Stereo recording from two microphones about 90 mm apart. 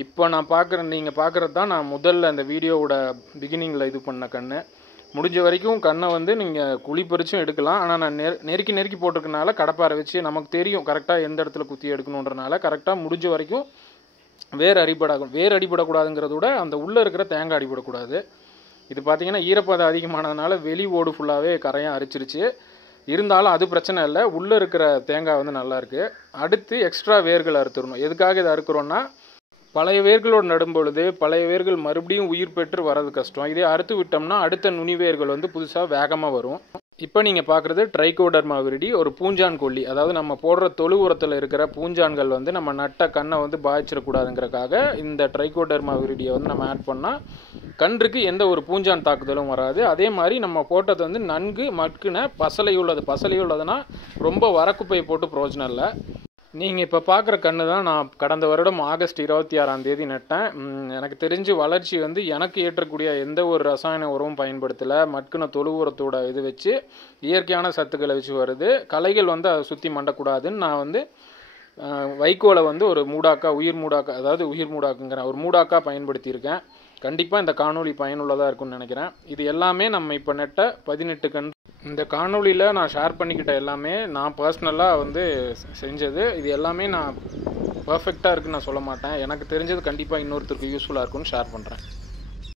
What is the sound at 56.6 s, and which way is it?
Speech, 45° left (ahead or behind).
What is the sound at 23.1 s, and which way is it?
A man's voice, 40° left (ahead or behind).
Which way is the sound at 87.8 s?
40° left (ahead or behind).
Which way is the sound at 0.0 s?
45° left (ahead or behind).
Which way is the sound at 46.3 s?
50° left (ahead or behind).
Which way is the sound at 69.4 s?
45° left (ahead or behind).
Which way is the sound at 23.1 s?
45° left (ahead or behind).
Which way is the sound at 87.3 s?
Centre (ahead or behind).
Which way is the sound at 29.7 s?
45° left (ahead or behind).